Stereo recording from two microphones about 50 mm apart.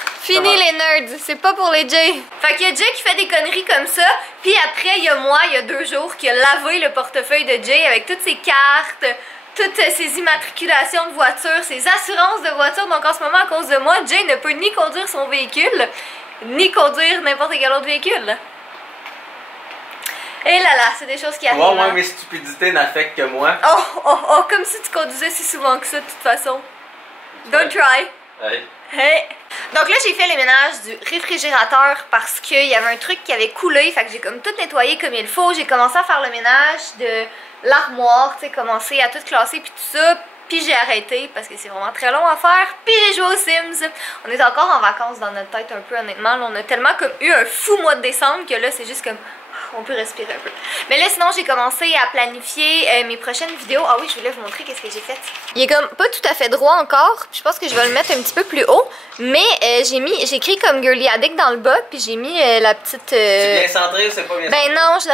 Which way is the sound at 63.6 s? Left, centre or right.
Left.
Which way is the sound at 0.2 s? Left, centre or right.
Centre.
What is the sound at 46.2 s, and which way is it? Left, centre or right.
A woman's voice, centre.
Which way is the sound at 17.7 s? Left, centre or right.
Centre.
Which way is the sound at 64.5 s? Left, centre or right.
Centre.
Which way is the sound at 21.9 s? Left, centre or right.
Right.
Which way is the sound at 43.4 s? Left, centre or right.
Centre.